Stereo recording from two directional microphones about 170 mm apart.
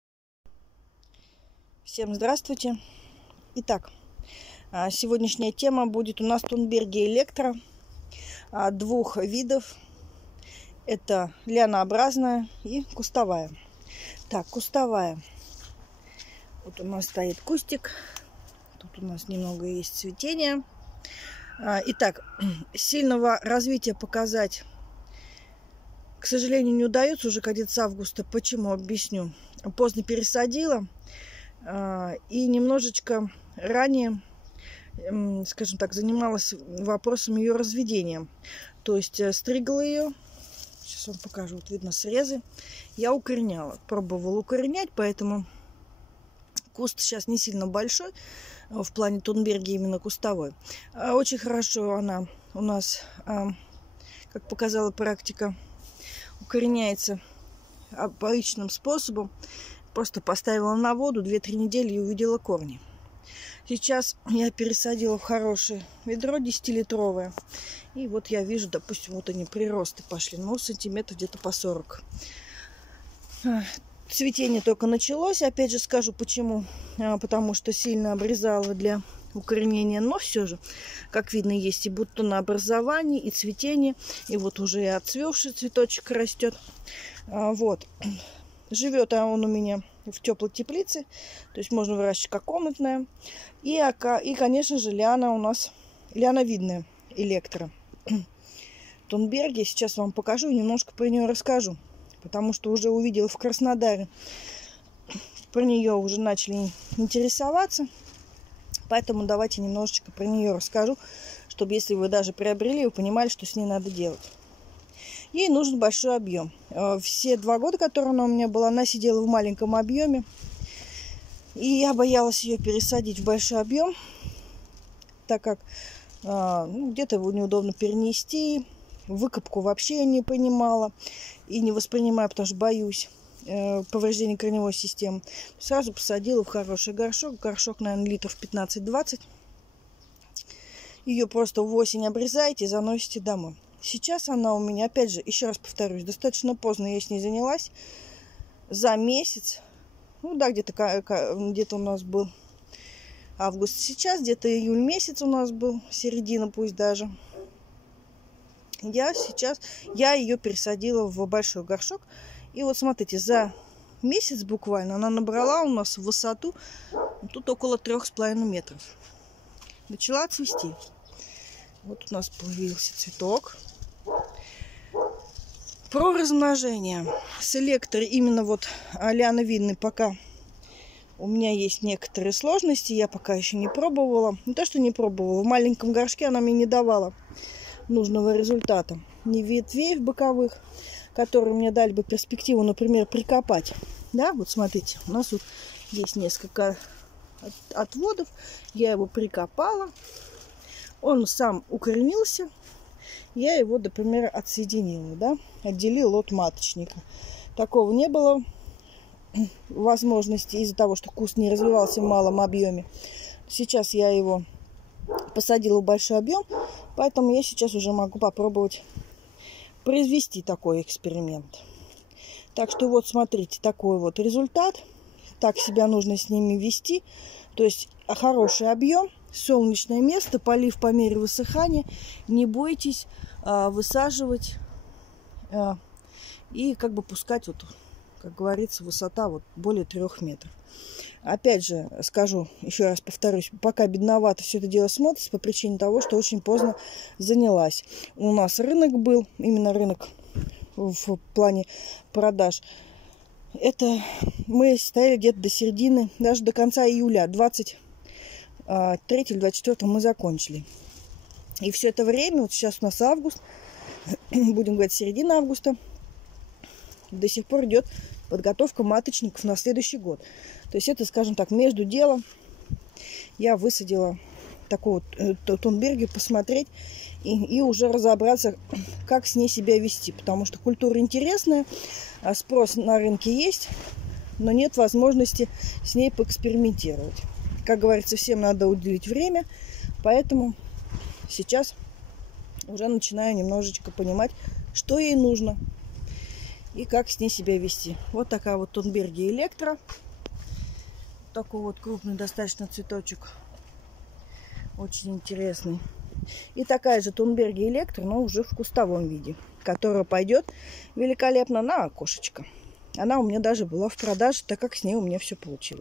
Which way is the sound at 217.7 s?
45° left (ahead or behind).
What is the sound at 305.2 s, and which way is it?
A woman's voice, 10° left (ahead or behind).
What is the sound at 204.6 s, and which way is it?
Speech, 35° left (ahead or behind).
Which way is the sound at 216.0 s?
40° left (ahead or behind).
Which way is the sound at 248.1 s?
40° left (ahead or behind).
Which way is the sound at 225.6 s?
35° left (ahead or behind).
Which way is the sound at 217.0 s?
25° left (ahead or behind).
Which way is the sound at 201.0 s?
25° left (ahead or behind).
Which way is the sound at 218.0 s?
30° left (ahead or behind).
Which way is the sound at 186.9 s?
25° left (ahead or behind).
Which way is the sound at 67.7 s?
5° right (ahead or behind).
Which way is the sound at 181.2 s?
10° right (ahead or behind).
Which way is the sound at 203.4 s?
20° left (ahead or behind).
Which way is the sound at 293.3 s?
35° left (ahead or behind).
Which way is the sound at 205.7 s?
40° left (ahead or behind).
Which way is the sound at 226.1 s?
25° left (ahead or behind).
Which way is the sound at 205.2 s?
25° left (ahead or behind).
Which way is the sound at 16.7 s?
10° right (ahead or behind).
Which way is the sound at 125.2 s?
Centre (ahead or behind).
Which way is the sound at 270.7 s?
35° left (ahead or behind).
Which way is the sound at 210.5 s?
45° left (ahead or behind).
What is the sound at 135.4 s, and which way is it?
Speech, 5° left (ahead or behind).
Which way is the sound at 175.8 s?
5° left (ahead or behind).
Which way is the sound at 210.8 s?
25° left (ahead or behind).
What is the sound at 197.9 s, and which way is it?
Speech, 30° left (ahead or behind).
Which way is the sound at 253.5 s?
35° left (ahead or behind).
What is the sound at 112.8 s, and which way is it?
Speech, 5° left (ahead or behind).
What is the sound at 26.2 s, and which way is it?
Speech, 5° right (ahead or behind).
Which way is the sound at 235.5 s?
35° left (ahead or behind).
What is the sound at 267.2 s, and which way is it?
Speech, 30° left (ahead or behind).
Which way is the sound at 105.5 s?
5° right (ahead or behind).